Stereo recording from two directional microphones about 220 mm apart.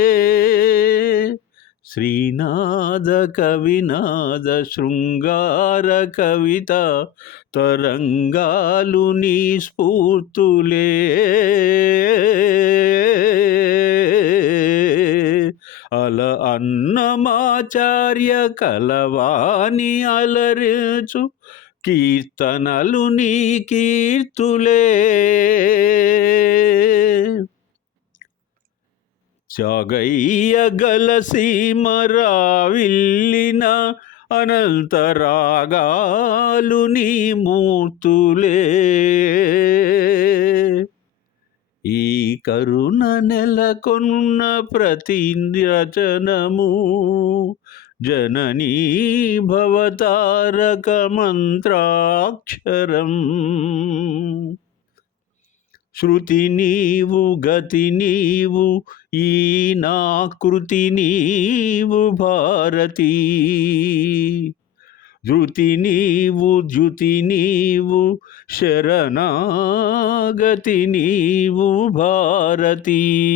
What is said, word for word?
శ్రీనాద కవినాద శృంగార కవిత తరంగాలు నీ స్ఫూర్తులే అల అన్నమాచార్య కలవాని అలరించు కీర్తనలు నీ కీర్తులే జాగయ్య గలసీమ రావిల్లిన అనంతరాగాలు నీ మూర్తులే ఈ కరుణ నెలకొన్న ప్రతి రచనము జననీ భవతారక మంత్రాక్షరం శృతి నీవు గతి నీవు ఈ నాకృతి నీవు భారతి ధృతి నీవు జ్యుతి నీవు శరణాగతి నీవు భారతి.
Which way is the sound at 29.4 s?
40° left (ahead or behind).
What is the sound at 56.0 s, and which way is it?
Mantra, 40° left (ahead or behind).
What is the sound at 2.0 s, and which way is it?
Mantra, 40° left (ahead or behind).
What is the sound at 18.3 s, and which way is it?
Mantra, 40° left (ahead or behind).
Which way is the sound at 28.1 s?
35° left (ahead or behind).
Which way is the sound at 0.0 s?
40° left (ahead or behind).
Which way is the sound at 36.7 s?
35° left (ahead or behind).